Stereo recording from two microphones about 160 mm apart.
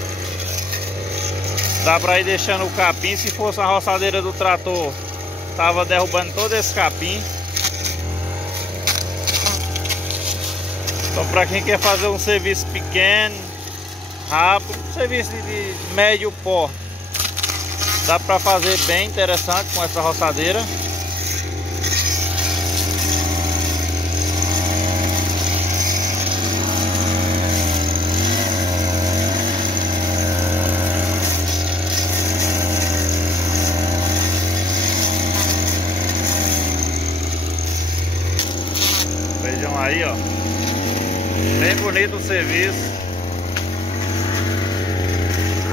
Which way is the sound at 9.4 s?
20° right (ahead or behind).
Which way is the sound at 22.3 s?
5° right (ahead or behind).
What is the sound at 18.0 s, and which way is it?
Speech, 5° right (ahead or behind).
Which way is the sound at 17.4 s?
15° right (ahead or behind).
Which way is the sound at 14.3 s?
5° right (ahead or behind).